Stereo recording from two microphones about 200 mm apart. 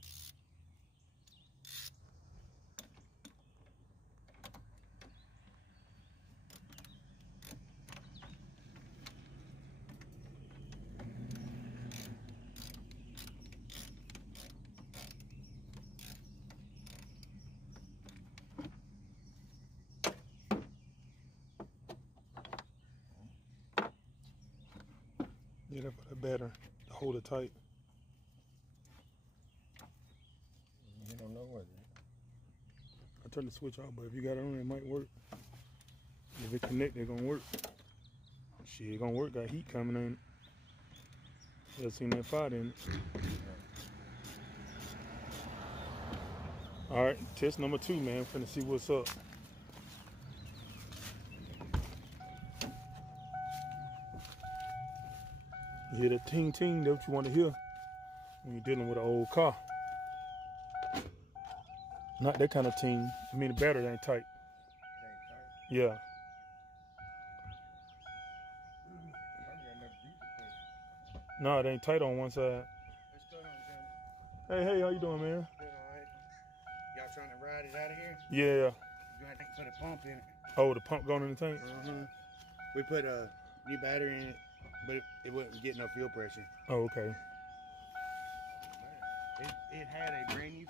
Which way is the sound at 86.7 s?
10° left (ahead or behind).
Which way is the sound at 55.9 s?
20° right (ahead or behind).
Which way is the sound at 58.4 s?
5° right (ahead or behind).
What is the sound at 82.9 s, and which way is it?
Speech, 20° right (ahead or behind).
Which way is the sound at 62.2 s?
20° right (ahead or behind).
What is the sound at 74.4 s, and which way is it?
Speech, centre (ahead or behind).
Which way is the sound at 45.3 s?
35° right (ahead or behind).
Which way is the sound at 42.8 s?
60° right (ahead or behind).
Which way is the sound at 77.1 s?
50° right (ahead or behind).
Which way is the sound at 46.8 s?
Centre (ahead or behind).